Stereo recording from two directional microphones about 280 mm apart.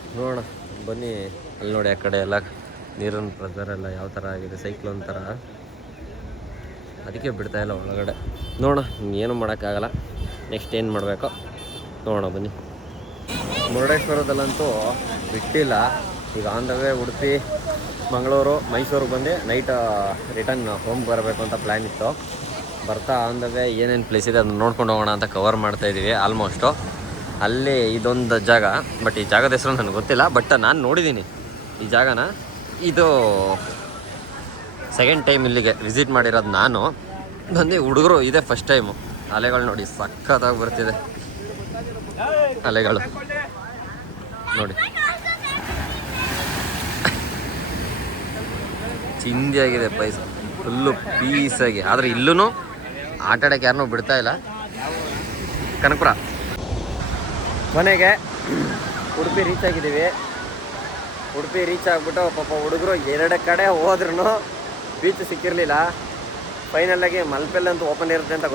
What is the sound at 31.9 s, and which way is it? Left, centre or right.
Speech, right.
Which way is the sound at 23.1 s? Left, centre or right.
Centre.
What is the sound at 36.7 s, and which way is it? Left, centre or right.
Speech, centre.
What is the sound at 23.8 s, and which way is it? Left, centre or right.
Speech, right.